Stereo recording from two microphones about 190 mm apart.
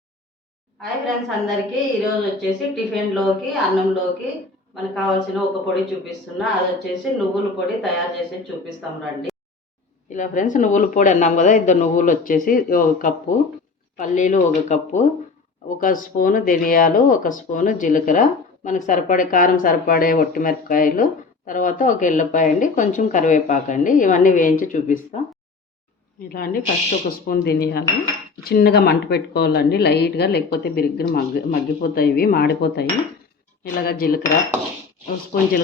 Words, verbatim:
Hi friends అందరికీ ఈరోజు వచ్చేసి టిఫిన్లోకి అన్నంలోకి మనకు కావాల్సిన ఒక పొడి చూపిస్తున్నా. అది వచ్చేసి నువ్వుల పొడి తయారు చేసి చూపిస్తాం రండి. ఇలా ఫ్రెండ్స్ నువ్వుల పొడి అన్నాం కదా, ఇద్దరు నువ్వులు వచ్చేసి ఒక కప్పు, పల్లీలు ఒక కప్పు, ఒక స్పూను ధనియాలు, ఒక స్పూను జీలకర్ర, మనకు సరిపడే కారం సరిపడే ఒట్టిమిరపకాయలు, తర్వాత ఒక ఎల్లిపాయ అండి, కొంచెం కరివేపాకండి. ఇవన్నీ వేయించి చూపిస్తాం. ఇలా అండి, ఫస్ట్ ఒక స్పూన్ ధనియాలు చిన్నగా మంట పెట్టుకోవాలండి లైట్గా, లేకపోతే బిరిగ్గా మగ్గి మగ్గిపోతాయి, ఇవి మాడిపోతాయి. ఇలాగ జీలకర్ర ఒక స్పూన్ జీలకర్ర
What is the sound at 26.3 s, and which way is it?
A woman's voice, 50° left (ahead or behind).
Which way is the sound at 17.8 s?
45° left (ahead or behind).